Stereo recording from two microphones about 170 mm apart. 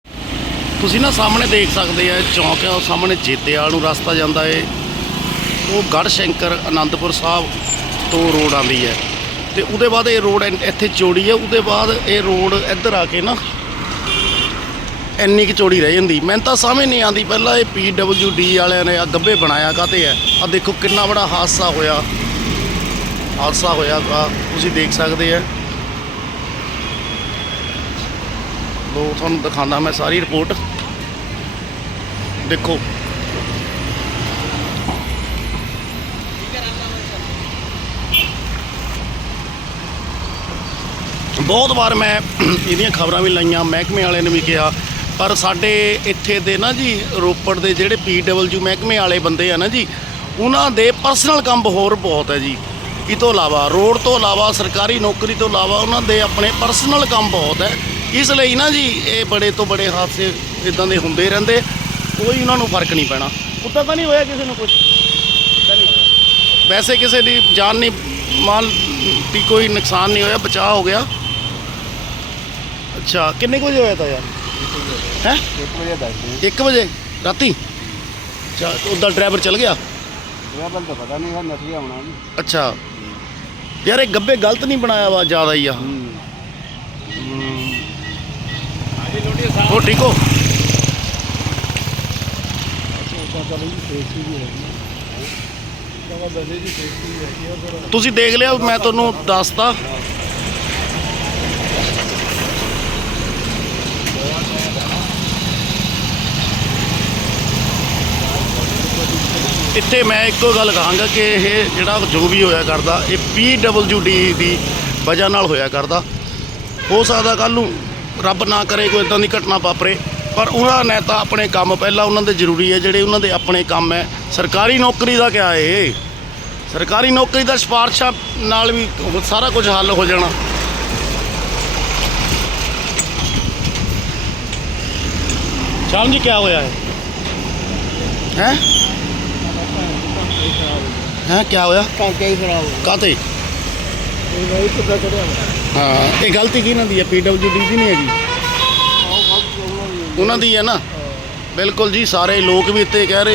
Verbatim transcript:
ਤੁਸੀਂ ਨਾ ਸਾਹਮਣੇ ਦੇਖ ਸਕਦੇ ਆ ਚੌਂਕ ਆ, ਉਹ ਸਾਹਮਣੇ ਜੇਤੇਆਲ ਨੂੰ ਰਸਤਾ ਜਾਂਦਾ ਹੈ, ਉਹ ਗੜ੍ਹ ਸ਼ੰਕਰ ਅਨੰਦਪੁਰ ਸਾਹਿਬ ਤੋਂ ਰੋਡ ਆਉਂਦੀ ਹੈ ਅਤੇ ਉਹਦੇ ਬਾਅਦ ਇਹ ਰੋਡ ਇੱਥੇ ਚੌੜੀ ਹੈ। ਉਹਦੇ ਬਾਅਦ ਇਹ ਰੋਡ ਇੱਧਰ ਆ ਕੇ ਨਾ ਇੰਨੀ ਕੁ ਚੌੜੀ ਰਹਿ ਜਾਂਦੀ। ਮੈਨੂੰ ਤਾਂ ਸਮਝ ਨਹੀਂ ਆਉਂਦੀ ਪਹਿਲਾਂ ਇਹ ਪੀ ਡਬਲਯੂ ਡੀ ਵਾਲਿਆਂ ਨੇ ਆ ਗੱਭੇ ਬਣਾਇਆ ਕਾਹਤੇ ਹੈ। ਆ ਦੇਖੋ ਕਿੰਨਾ ਬੜਾ ਹਾਦਸਾ ਹੋਇਆ ਹਾਦਸਾ ਹੋਇਆ ਗਾ, ਤੁਸੀਂ ਦੇਖ ਸਕਦੇ ਆ। ਲੋ ਤੁਹਾਨੂੰ ਦਿਖਾਉਂਦਾ ਮੈਂ ਸਾਰੀ ਰਿਪੋਰਟ। ਦੇਖੋ ਬਹੁਤ ਵਾਰ ਮੈਂ ਇਹਦੀਆਂ ਖਬਰਾਂ ਵੀ ਲਾਈਆਂ, ਮਹਿਕਮੇ ਵਾਲਿਆਂ ਨੇ ਵੀ ਕਿਹਾ, ਪਰ ਸਾਡੇ ਇੱਥੇ ਦੇ ਨਾ ਜੀ ਰੋਪੜ ਦੇ ਜਿਹੜੇ ਪੀ ਡਬਲਯੂ ਮਹਿਕਮੇ ਵਾਲੇ ਬੰਦੇ ਆ ਨਾ ਜੀ, ਉਹਨਾਂ ਦੇ ਪਰਸਨਲ ਕੰਮ ਹੋਰ ਬਹੁਤ ਹੈ ਜੀ। ਇਹ ਤੋਂ ਇਲਾਵਾ ਰੋਡ ਤੋਂ ਇਲਾਵਾ ਸਰਕਾਰੀ ਨੌਕਰੀ ਤੋਂ ਇਲਾਵਾ ਉਹਨਾਂ ਦੇ ਆਪਣੇ ਪਰਸਨਲ ਕੰਮ ਬਹੁਤ ਹੈ। ਇਸ ਲਈ ਨਾ ਜੀ ਇਹ ਬੜੇ ਤੋਂ ਬੜੇ ਹਾਦਸੇ ਇੱਦਾਂ ਦੇ ਹੁੰਦੇ ਰਹਿੰਦੇ, ਕੋਈ ਉਹਨਾਂ ਨੂੰ ਫਰਕ ਨਹੀਂ ਪੈਣਾ। ਉੱਦਾਂ ਤਾਂ ਨਹੀਂ ਹੋਇਆ ਕਿਸੇ ਨੂੰ ਕੁਛ, ਇੱਦਾਂ ਨਹੀਂ ਹੋਇਆ ਵੈਸੇ, ਕਿਸੇ ਦੀ ਜਾਨ ਨਹੀਂ ਮਾਲ ਦੀ ਕੋਈ ਨੁਕਸਾਨ ਨਹੀਂ ਹੋਇਆ, ਬਚਾਅ ਹੋ ਗਿਆ। ਅੱਛਾ ਕਿੰਨੇ ਕੁ ਵਜੇ ਹੋਇਆ ਤਾਂ ਯਾਰ? ਹੈ ਇੱਕ ਵਜੇ ਰਾਤੀ? ਅੱਛਾ ਉੱਦਾਂ ਡਰਾਈਵਰ ਚਲ ਗਿਆ? ਡਰਾਈਵਰ ਤਾਂ ਪਤਾ ਨਹੀਂ ਨਸੀ ਆਉਣਾ। ਅੱਛਾ ਯਾਰ ਇਹ ਗੱਭੇ ਗਲਤ ਨਹੀਂ ਬਣਾਇਆ ਵਾ ਜ਼ਿਆਦਾ ਹੀ ਆ। ਹੋਰ ਠੀਕ ਹੋ? ਤੁਸੀਂ ਦੇਖ ਲਿਆ, ਮੈਂ ਤੁਹਾਨੂੰ ਦੱਸਤਾ। ਇੱਥੇ ਮੈਂ ਇੱਕੋ ਗੱਲ ਕਹਾਂਗਾ ਕਿ ਇਹ ਜਿਹੜਾ ਜੋ ਵੀ ਹੋਇਆ ਕਰਦਾ ਇਹ ਪੀ ਡਬਲਯੂ ਡੀ ਦੀ ਵਜ੍ਹਾ ਨਾਲ ਹੋਇਆ ਕਰਦਾ। ਹੋ ਸਕਦਾ ਕੱਲ੍ਹ ਨੂੰ ਰੱਬ ਨਾ ਕਰੇ ਕੋਈ ਇੱਦਾਂ ਦੀ ਘਟਨਾ ਵਾਪਰੇ, ਪਰ ਉਹਨਾਂ ਨੇ ਤਾਂ ਆਪਣੇ ਕੰਮ ਪਹਿਲਾਂ ਉਹਨਾਂ ਦੇ ਜ਼ਰੂਰੀ ਹੈ, ਜਿਹੜੇ ਉਹਨਾਂ ਦੇ ਆਪਣੇ ਕੰਮ ਹੈ। ਸਰਕਾਰੀ ਨੌਕਰੀ ਦਾ ਕਿਆ ਇਹ, ਸਰਕਾਰੀ ਨੌਕਰੀ ਦਾ ਸਿਫਾਰਸ਼ਾਂ ਨਾਲ ਵੀ ਸਾਰਾ ਕੁਝ ਹੱਲ ਹੋ ਜਾਣਾ। ਸ਼ਾਮ ਜੀ ਕਿਆ ਹੋਇਆ ਹੈ? ਹੈ ਹੈ ਕਿਆ ਹੋਇਆ? ਕਾਹਤੇ? ਹਾਂ ਇਹ ਗਲਤੀ ਕਿਹਨਾਂ ਦੀ ਹੈ? ਪੀ ਡਬਲਯੂ ਡੀ ਦੀ ਨਹੀਂ ਹੈਗੀ, ਉਹਨਾਂ ਦੀ ਹੈ ਨਾ। ਬਿਲਕੁਲ ਜੀ, ਸਾਰੇ ਲੋਕ ਵੀ ਇੱਥੇ ਕਹਿ ਰਹੇ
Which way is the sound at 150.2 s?
30° left (ahead or behind).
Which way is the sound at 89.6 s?
90° left.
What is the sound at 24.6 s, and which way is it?
Speech, 10° left (ahead or behind).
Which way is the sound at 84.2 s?
10° right (ahead or behind).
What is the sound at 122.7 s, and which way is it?
A man's voice, 20° left (ahead or behind).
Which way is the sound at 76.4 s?
30° left (ahead or behind).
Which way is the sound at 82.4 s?
20° left (ahead or behind).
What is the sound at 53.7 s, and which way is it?
Speech, 20° right (ahead or behind).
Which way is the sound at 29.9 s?
5° left (ahead or behind).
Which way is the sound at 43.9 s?
15° right (ahead or behind).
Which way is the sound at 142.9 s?
65° left (ahead or behind).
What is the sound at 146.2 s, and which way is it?
Speech, 90° left.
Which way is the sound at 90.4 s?
60° left (ahead or behind).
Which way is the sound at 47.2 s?
15° right (ahead or behind).